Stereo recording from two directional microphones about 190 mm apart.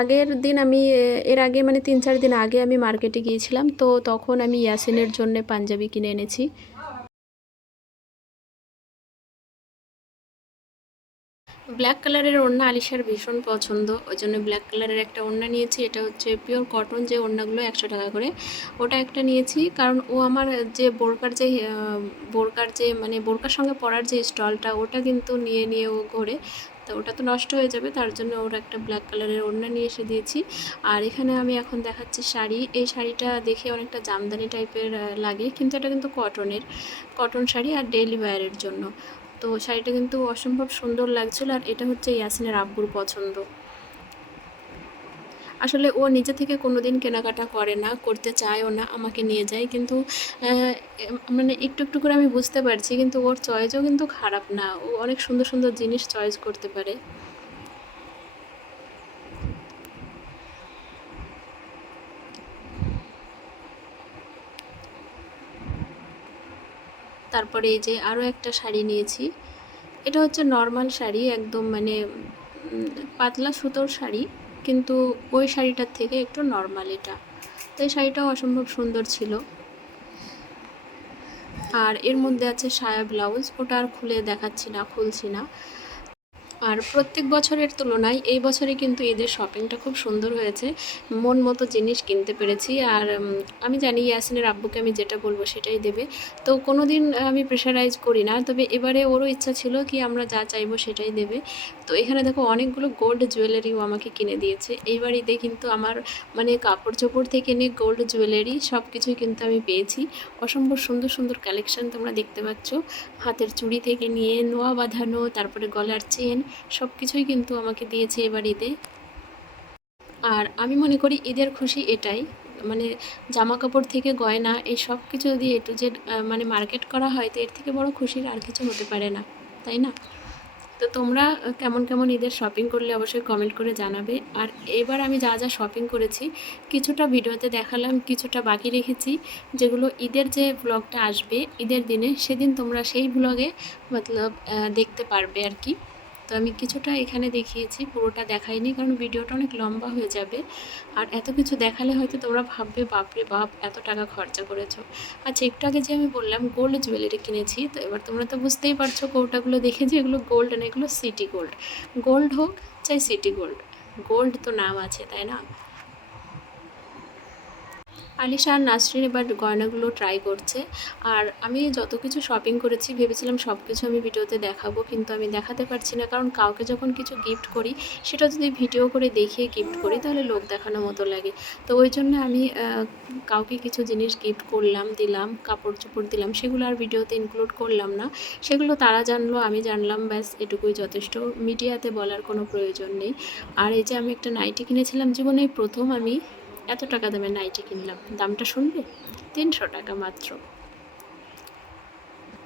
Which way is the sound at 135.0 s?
25° left (ahead or behind).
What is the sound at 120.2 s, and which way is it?
A woman's voice, 25° left (ahead or behind).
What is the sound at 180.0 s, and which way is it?
Speech, 20° left (ahead or behind).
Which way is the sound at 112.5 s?
20° left (ahead or behind).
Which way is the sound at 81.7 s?
15° left (ahead or behind).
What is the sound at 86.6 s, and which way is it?
A woman's voice, 25° left (ahead or behind).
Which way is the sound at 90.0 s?
25° left (ahead or behind).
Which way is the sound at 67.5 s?
20° left (ahead or behind).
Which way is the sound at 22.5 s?
20° left (ahead or behind).